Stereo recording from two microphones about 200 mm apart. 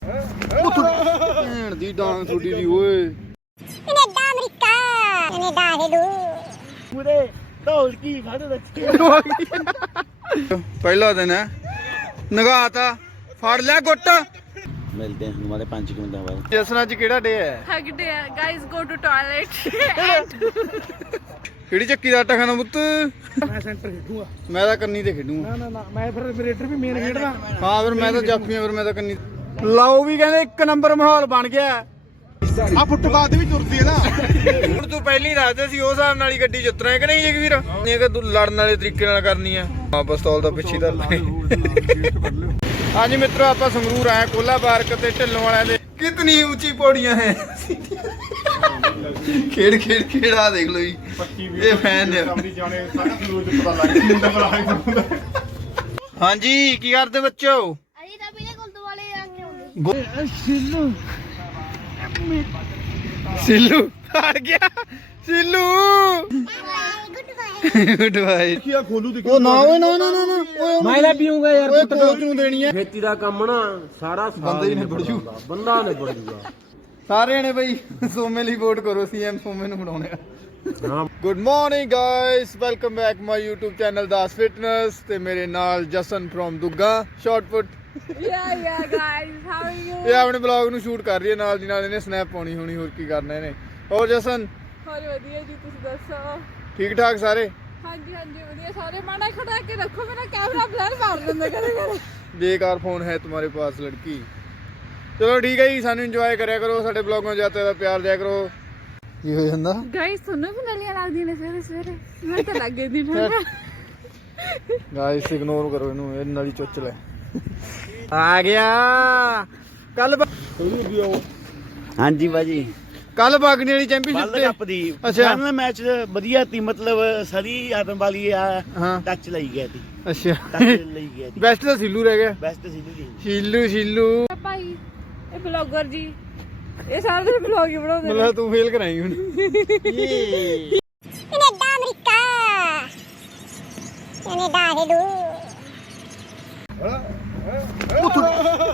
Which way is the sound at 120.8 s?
40° right (ahead or behind).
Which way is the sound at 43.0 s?
Centre (ahead or behind).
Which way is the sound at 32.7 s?
45° left (ahead or behind).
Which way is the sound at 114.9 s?
10° left (ahead or behind).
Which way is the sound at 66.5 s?
20° right (ahead or behind).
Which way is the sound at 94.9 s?
20° right (ahead or behind).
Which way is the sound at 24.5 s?
Centre (ahead or behind).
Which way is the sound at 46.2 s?
5° right (ahead or behind).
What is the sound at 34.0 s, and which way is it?
Speech, 10° right (ahead or behind).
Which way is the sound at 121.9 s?
15° right (ahead or behind).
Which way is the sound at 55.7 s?
Centre (ahead or behind).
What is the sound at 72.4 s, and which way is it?
A man's voice, 10° right (ahead or behind).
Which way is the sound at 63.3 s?
10° right (ahead or behind).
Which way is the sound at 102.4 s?
Centre (ahead or behind).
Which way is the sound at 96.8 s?
Centre (ahead or behind).